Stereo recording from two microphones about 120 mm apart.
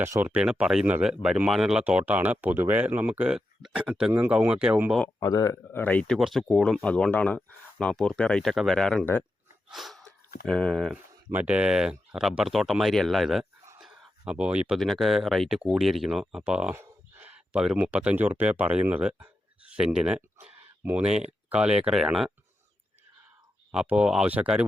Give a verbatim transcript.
ലക്ഷം റുപ്യാണ് പറയുന്നത്. വരുമാനമുള്ള തോട്ടാണ്. പൊതുവേ നമുക്ക് തെങ്ങും കവുങ്ങൊക്കെ ആകുമ്പോൾ അത് റേറ്റ് കുറച്ച് കൂടും. അതുകൊണ്ടാണ് നാൽപ്പത് റുപ്യ റേറ്റൊക്കെ വരാറുണ്ട്. മറ്റേ റബ്ബർ തോട്ടമാതിരിയല്ല ഇത്. അപ്പോൾ ഇപ്പോൾ ഇതിനൊക്കെ റേറ്റ് കൂടിയിരിക്കുന്നു. അപ്പോൾ ഇപ്പോൾ അവർ മുപ്പത്തഞ്ച് റുപ്യ പറയുന്നത് സെൻറ്റിന്. മൂന്നേ കാൽ ഏക്കറയാണ്. അപ്പോൾ ആവശ്യക്കാർ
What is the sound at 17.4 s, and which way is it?
Speech, 5° right (ahead or behind).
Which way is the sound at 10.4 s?
5° left (ahead or behind).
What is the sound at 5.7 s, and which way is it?
Speech, 15° left (ahead or behind).